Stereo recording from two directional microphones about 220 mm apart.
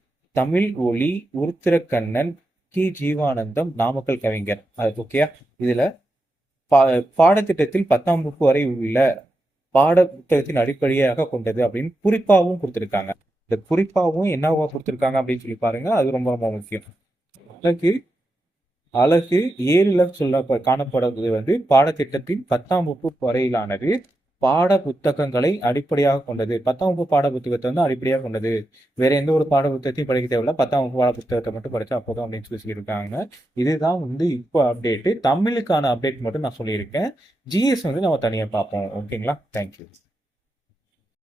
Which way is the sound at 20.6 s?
15° left (ahead or behind).